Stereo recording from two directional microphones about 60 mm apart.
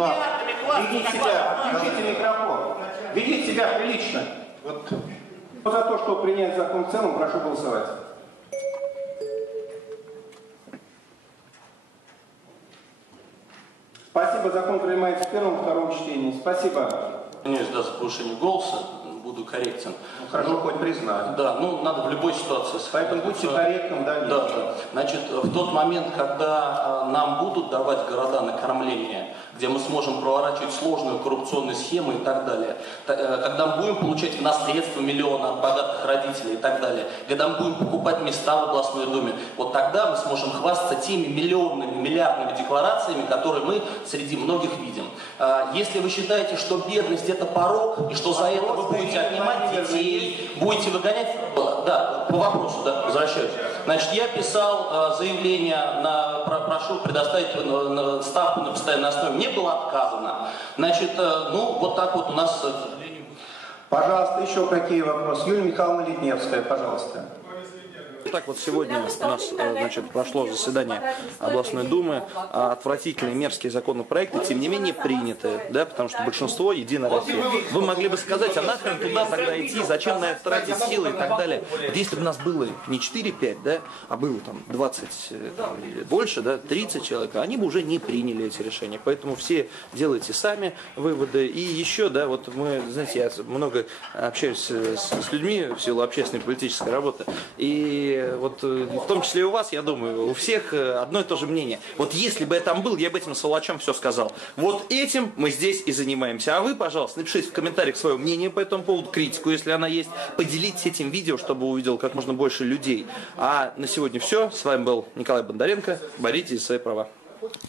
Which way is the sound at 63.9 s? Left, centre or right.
Centre.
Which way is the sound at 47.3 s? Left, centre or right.
Centre.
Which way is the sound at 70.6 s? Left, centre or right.
Centre.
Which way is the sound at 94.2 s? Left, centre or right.
Right.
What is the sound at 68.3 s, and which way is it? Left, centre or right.
A man's voice, right.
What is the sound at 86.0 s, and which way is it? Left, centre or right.
A man's voice, right.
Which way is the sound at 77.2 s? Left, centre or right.
Right.